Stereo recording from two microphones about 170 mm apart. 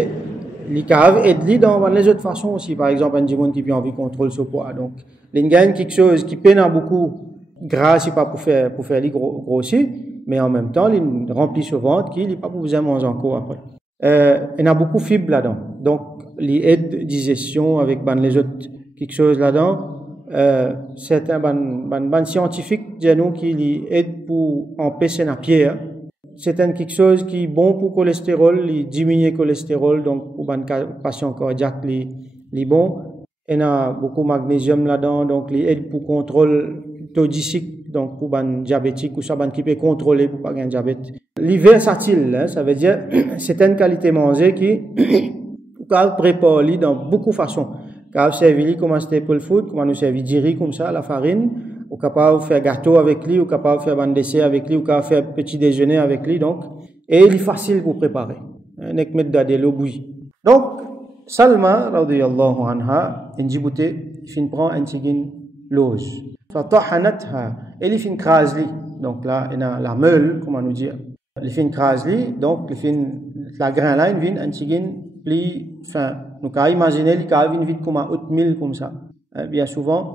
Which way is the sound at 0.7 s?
10° right (ahead or behind).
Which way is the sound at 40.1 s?
5° right (ahead or behind).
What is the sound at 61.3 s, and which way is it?
A man's voice, 15° right (ahead or behind).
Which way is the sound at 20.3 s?
5° right (ahead or behind).